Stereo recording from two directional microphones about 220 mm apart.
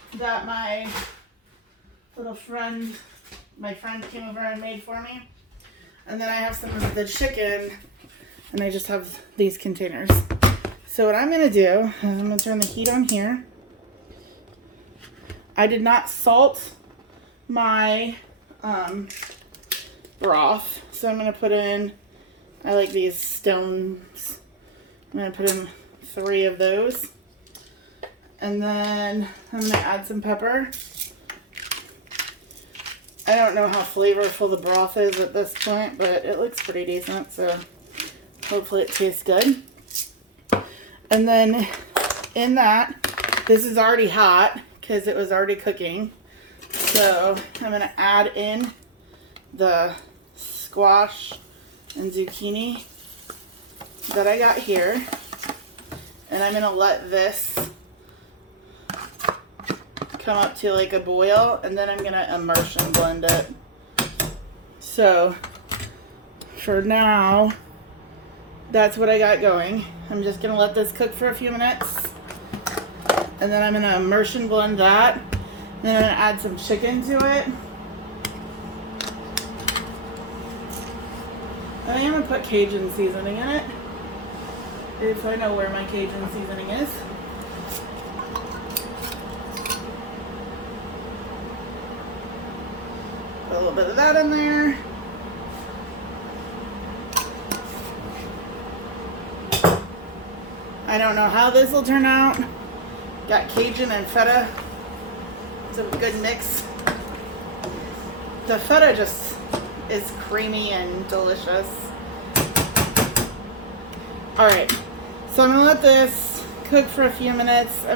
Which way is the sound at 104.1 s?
55° right (ahead or behind).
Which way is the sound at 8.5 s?
50° right (ahead or behind).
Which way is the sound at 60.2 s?
60° right (ahead or behind).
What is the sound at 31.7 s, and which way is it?
Scissors, 30° right (ahead or behind).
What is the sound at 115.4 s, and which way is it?
A woman's voice, 55° right (ahead or behind).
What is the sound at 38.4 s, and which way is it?
A woman's voice, 60° right (ahead or behind).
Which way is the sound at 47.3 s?
55° right (ahead or behind).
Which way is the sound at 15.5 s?
50° right (ahead or behind).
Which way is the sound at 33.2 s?
55° right (ahead or behind).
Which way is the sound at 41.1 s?
40° right (ahead or behind).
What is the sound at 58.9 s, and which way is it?
Chopping, 25° right (ahead or behind).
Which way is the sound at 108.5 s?
55° right (ahead or behind).